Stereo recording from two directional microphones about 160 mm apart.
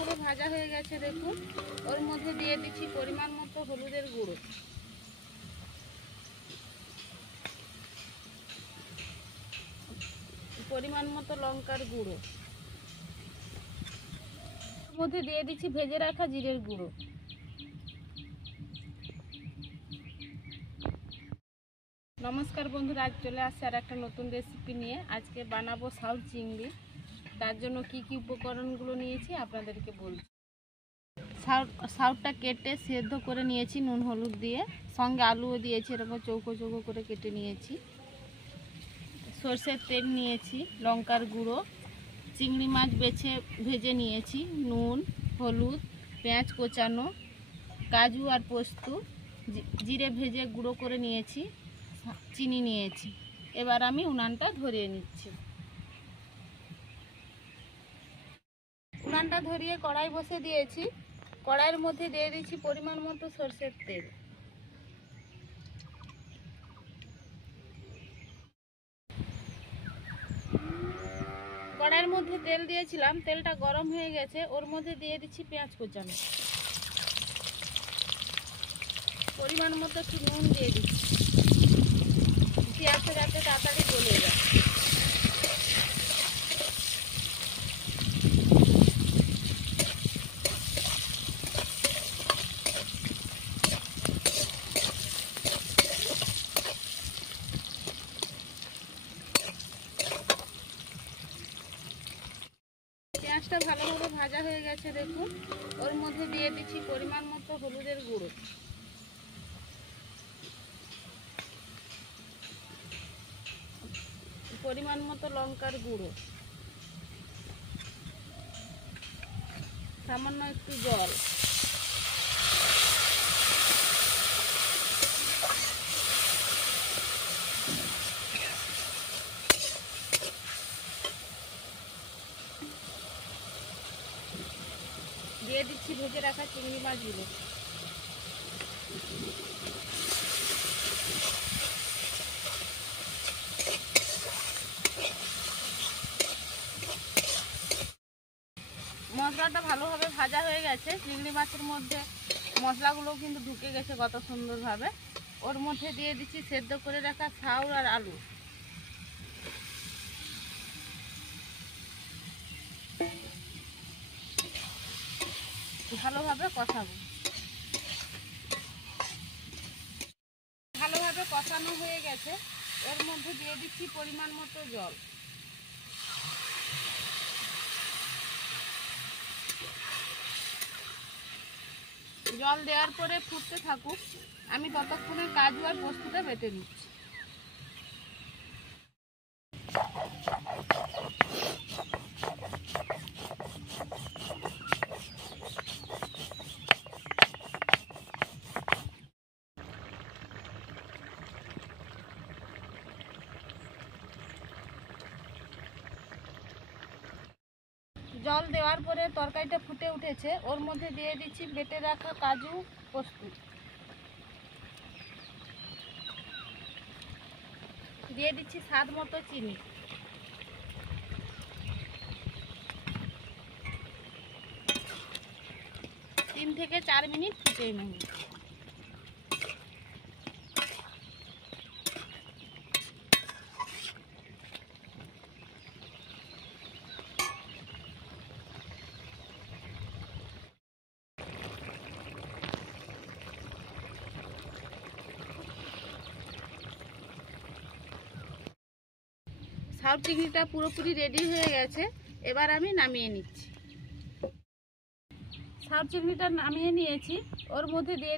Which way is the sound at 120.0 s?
55° left (ahead or behind).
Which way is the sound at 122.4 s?
30° left (ahead or behind).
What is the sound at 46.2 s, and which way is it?
Speech, 60° left (ahead or behind).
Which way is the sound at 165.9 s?
40° left (ahead or behind).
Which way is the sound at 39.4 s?
35° left (ahead or behind).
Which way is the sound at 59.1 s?
50° left (ahead or behind).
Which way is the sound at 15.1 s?
55° left (ahead or behind).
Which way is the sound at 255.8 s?
20° left (ahead or behind).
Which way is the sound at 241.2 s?
35° left (ahead or behind).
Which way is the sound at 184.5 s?
55° left (ahead or behind).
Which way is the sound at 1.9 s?
85° left.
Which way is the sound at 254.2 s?
85° left.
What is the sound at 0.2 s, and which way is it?
Speech, 75° left (ahead or behind).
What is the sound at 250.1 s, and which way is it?
Speech, 60° left (ahead or behind).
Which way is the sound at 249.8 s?
70° left (ahead or behind).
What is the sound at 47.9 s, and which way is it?
A woman's voice, 55° left (ahead or behind).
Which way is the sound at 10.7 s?
50° left (ahead or behind).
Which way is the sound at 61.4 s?
90° left.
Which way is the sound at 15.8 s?
35° left (ahead or behind).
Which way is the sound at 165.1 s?
25° left (ahead or behind).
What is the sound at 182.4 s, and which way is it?
Speech, 50° left (ahead or behind).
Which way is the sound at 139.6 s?
25° left (ahead or behind).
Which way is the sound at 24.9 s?
35° left (ahead or behind).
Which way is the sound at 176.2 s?
30° left (ahead or behind).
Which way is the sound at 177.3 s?
25° left (ahead or behind).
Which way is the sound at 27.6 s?
40° left (ahead or behind).